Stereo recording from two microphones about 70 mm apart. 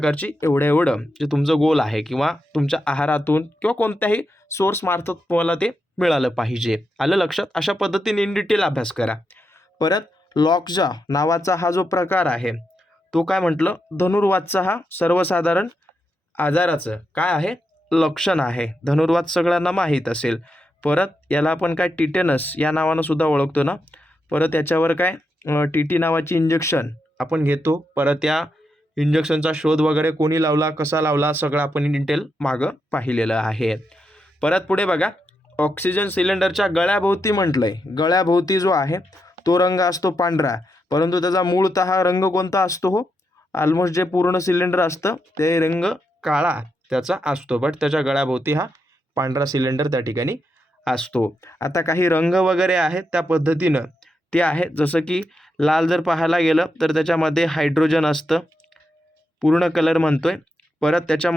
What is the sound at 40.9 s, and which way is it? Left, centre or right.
Speech, left.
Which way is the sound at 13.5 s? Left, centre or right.
Left.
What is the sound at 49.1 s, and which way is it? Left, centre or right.
Speech, right.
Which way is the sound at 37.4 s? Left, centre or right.
Left.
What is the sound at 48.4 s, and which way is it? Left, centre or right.
Speech, right.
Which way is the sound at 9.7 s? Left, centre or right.
Left.